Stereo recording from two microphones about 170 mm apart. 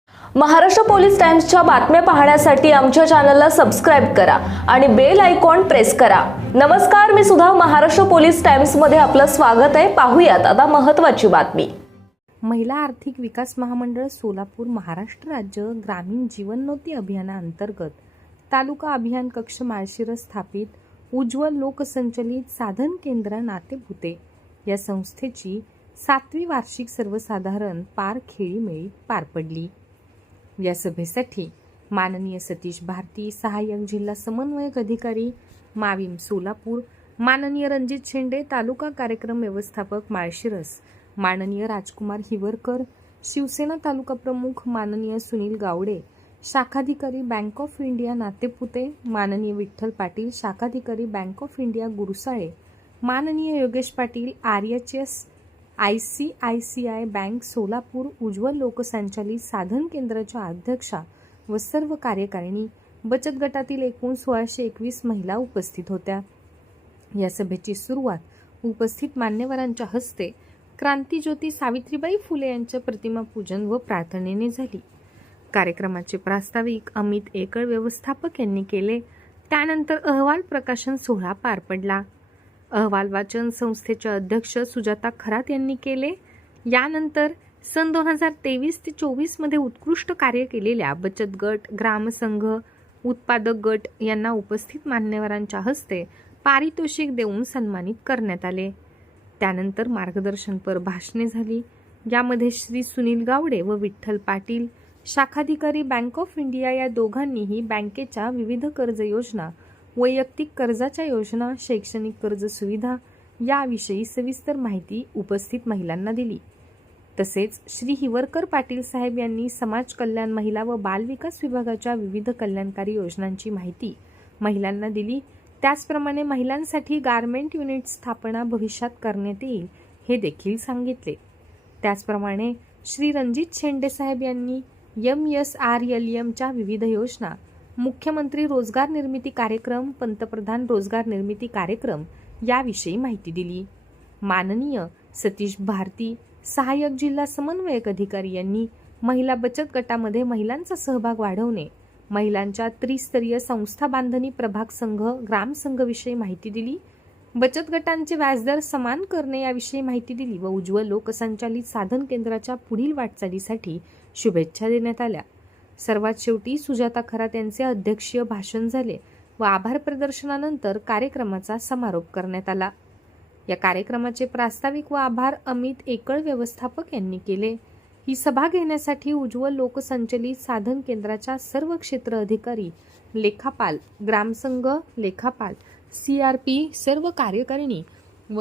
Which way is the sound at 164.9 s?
15° right (ahead or behind).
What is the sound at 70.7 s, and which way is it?
A woman's voice, 5° right (ahead or behind).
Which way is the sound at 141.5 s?
10° right (ahead or behind).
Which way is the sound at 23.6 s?
15° right (ahead or behind).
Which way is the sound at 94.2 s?
10° right (ahead or behind).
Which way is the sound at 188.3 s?
20° right (ahead or behind).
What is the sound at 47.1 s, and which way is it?
A woman's voice, 15° right (ahead or behind).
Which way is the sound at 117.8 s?
15° right (ahead or behind).